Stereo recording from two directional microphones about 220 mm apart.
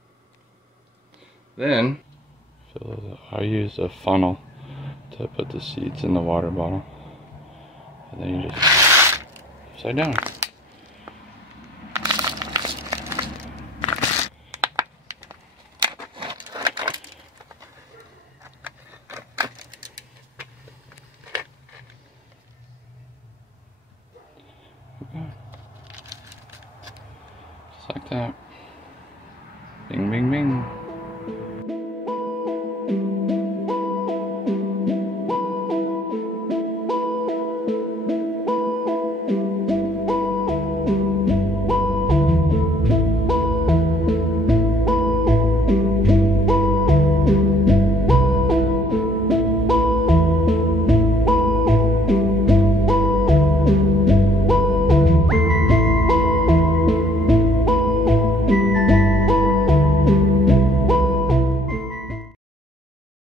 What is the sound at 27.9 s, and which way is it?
Speech, centre (ahead or behind).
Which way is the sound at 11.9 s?
15° right (ahead or behind).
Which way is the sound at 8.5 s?
15° right (ahead or behind).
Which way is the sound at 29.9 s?
Centre (ahead or behind).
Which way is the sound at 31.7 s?
Centre (ahead or behind).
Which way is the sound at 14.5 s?
15° right (ahead or behind).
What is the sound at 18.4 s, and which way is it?
Keys jangling, 10° right (ahead or behind).